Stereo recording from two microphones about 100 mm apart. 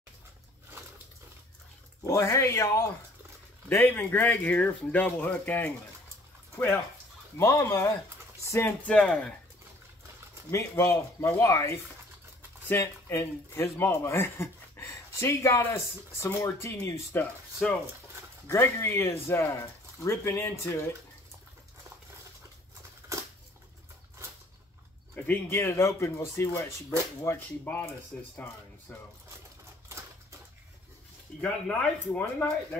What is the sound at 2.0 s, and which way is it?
Speech, 30° left (ahead or behind).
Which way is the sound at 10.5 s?
30° left (ahead or behind).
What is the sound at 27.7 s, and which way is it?
Speech, 15° left (ahead or behind).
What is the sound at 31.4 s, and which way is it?
Speech, 10° left (ahead or behind).